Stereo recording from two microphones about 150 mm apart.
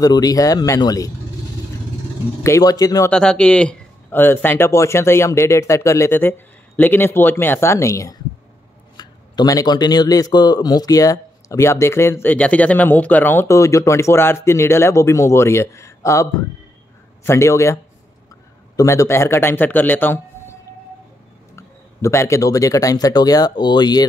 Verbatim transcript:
ज़रूरी है मैनुअली। कई वॉचेज़ में होता था कि सेंटर पोर्शन से ही हम डे डेट सेट कर लेते थे, लेकिन इस वॉच में ऐसा नहीं है। तो मैंने कंटिन्यूसली इसको मूव किया है। अभी आप देख रहे हैं जैसे जैसे मैं मूव कर रहा हूँ तो जो ट्वेंटी फोर आवर्स की नीडल है वो भी मूव हो रही है। अब संडे हो गया तो मैं दोपहर का टाइम सेट कर लेता हूँ। दोपहर के दो बजे का टाइम सेट हो गया और ये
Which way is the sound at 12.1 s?
15° left (ahead or behind).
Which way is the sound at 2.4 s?
20° left (ahead or behind).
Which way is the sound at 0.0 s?
25° left (ahead or behind).